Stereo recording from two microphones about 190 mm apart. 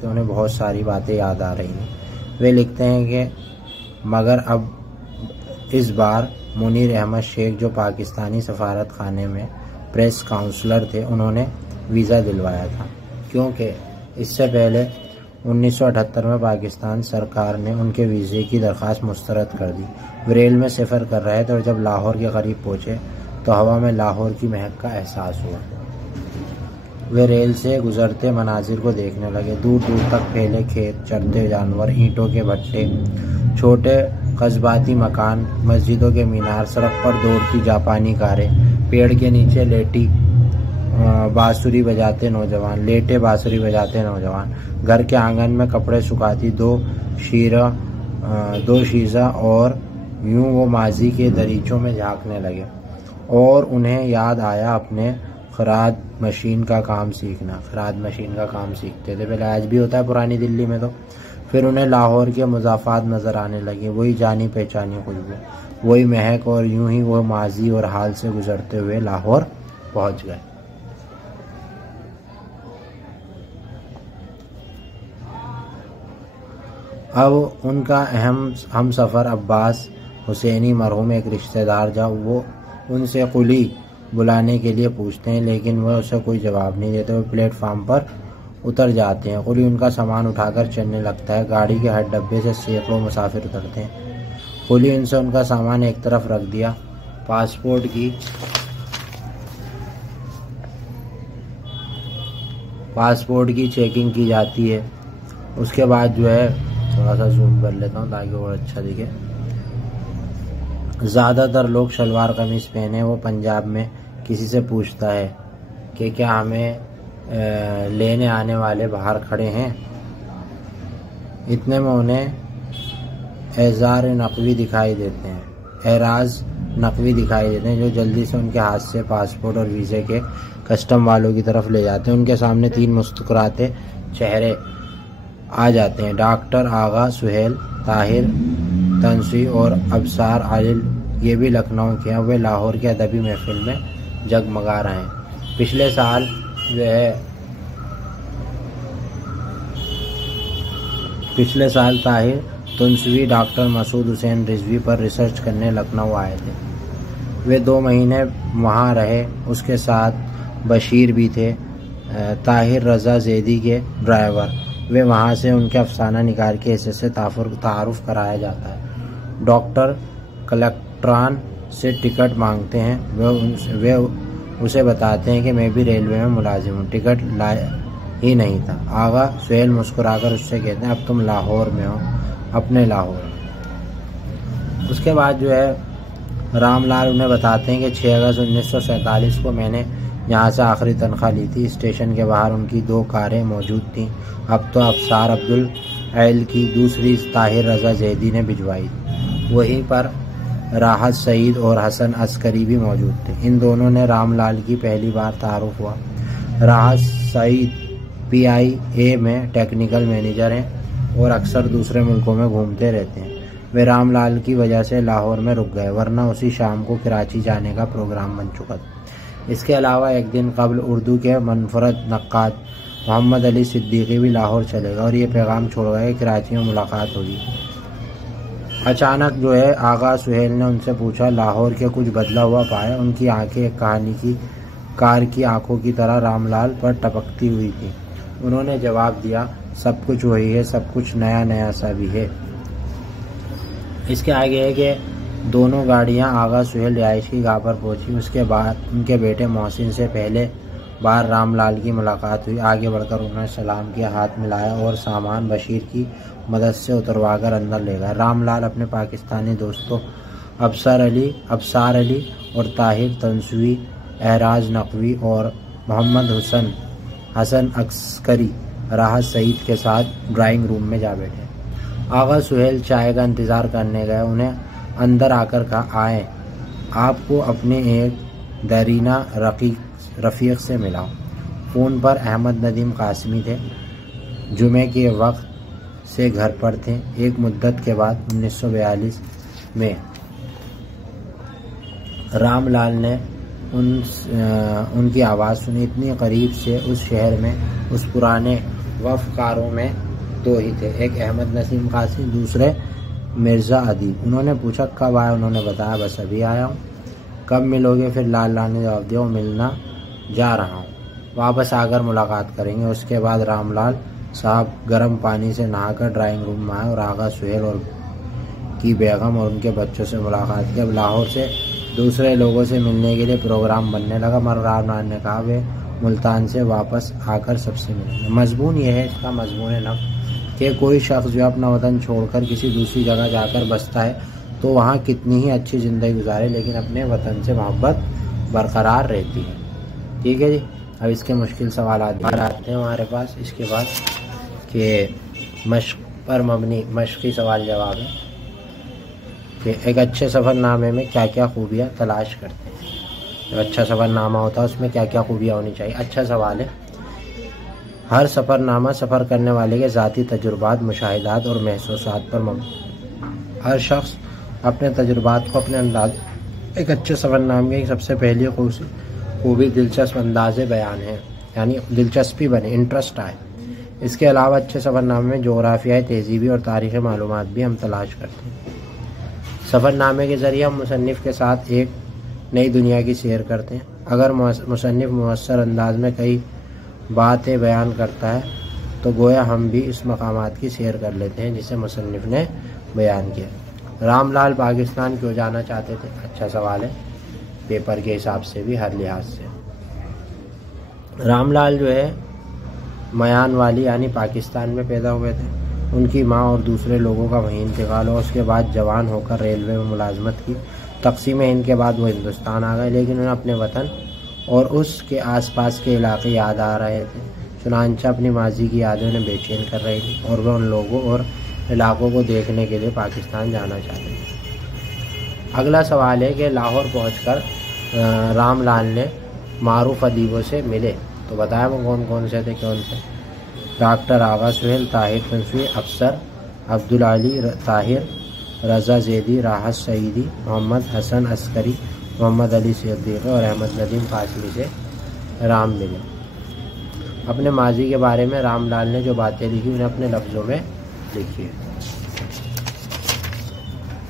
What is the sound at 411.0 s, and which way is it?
Speech, 10° right (ahead or behind).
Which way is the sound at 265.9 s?
20° right (ahead or behind).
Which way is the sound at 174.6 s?
15° right (ahead or behind).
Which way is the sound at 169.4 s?
15° right (ahead or behind).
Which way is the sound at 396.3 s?
20° right (ahead or behind).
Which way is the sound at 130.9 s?
15° left (ahead or behind).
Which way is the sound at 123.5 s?
15° right (ahead or behind).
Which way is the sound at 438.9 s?
Centre (ahead or behind).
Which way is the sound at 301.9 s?
20° right (ahead or behind).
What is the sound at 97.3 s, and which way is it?
Speech, centre (ahead or behind).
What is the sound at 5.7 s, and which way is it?
Speech, 15° right (ahead or behind).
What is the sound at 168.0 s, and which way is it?
Speech, 15° right (ahead or behind).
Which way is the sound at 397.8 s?
Centre (ahead or behind).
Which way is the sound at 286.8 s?
15° right (ahead or behind).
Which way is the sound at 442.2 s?
15° right (ahead or behind).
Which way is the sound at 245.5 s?
20° right (ahead or behind).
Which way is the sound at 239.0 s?
15° right (ahead or behind).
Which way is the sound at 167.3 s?
Centre (ahead or behind).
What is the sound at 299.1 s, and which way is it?
Speech, centre (ahead or behind).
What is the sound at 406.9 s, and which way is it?
Speech, 10° right (ahead or behind).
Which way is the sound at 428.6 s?
15° right (ahead or behind).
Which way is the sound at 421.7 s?
Centre (ahead or behind).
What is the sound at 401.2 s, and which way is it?
A man's voice, 5° right (ahead or behind).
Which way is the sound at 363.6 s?
Centre (ahead or behind).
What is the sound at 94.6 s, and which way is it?
A man's voice, 20° right (ahead or behind).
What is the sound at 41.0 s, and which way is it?
Speech, 15° right (ahead or behind).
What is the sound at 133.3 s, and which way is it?
Speech, 15° left (ahead or behind).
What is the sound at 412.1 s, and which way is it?
Speech, 15° right (ahead or behind).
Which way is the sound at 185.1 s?
15° right (ahead or behind).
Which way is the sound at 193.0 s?
Centre (ahead or behind).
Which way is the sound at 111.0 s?
20° right (ahead or behind).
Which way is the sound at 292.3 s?
15° right (ahead or behind).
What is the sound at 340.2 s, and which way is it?
Speech, 10° right (ahead or behind).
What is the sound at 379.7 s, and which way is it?
A man's voice, centre (ahead or behind).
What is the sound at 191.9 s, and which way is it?
Speech, 15° right (ahead or behind).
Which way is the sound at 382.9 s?
Centre (ahead or behind).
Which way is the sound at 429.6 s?
Centre (ahead or behind).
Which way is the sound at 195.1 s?
15° right (ahead or behind).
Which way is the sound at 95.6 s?
20° right (ahead or behind).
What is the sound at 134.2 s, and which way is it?
A man's voice, 10° right (ahead or behind).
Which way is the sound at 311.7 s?
15° right (ahead or behind).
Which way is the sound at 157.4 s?
15° right (ahead or behind).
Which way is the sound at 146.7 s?
15° right (ahead or behind).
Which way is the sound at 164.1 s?
15° left (ahead or behind).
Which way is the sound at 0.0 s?
15° right (ahead or behind).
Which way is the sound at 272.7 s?
5° right (ahead or behind).